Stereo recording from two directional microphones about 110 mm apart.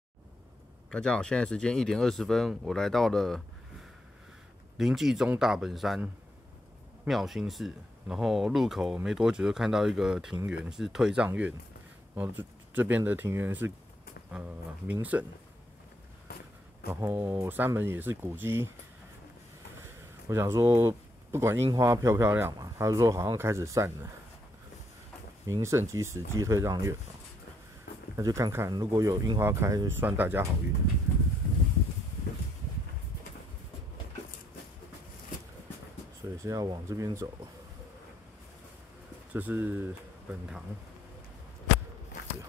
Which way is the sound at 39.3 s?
15° right (ahead or behind).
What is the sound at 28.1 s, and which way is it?
Speech, 30° right (ahead or behind).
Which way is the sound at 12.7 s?
15° right (ahead or behind).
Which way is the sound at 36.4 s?
35° right (ahead or behind).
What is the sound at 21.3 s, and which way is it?
Speech, 25° right (ahead or behind).